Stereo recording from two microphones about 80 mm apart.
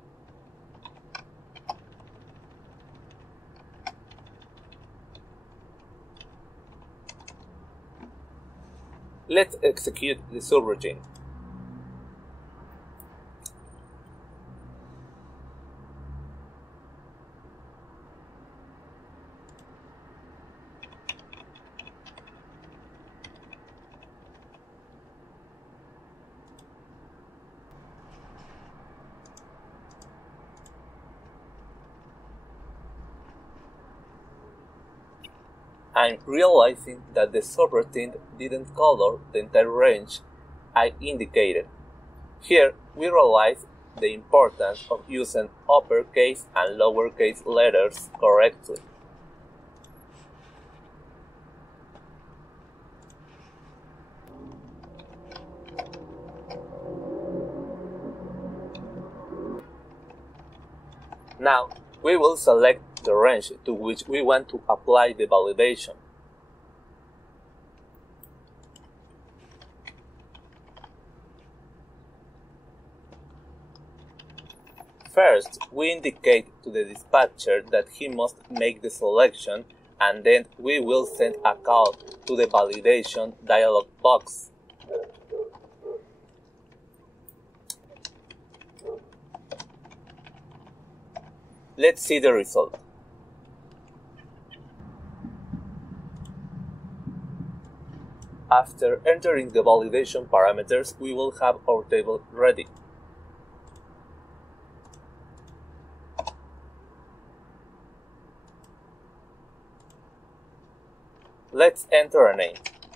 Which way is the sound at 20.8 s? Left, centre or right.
Left.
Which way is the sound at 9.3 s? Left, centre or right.
Centre.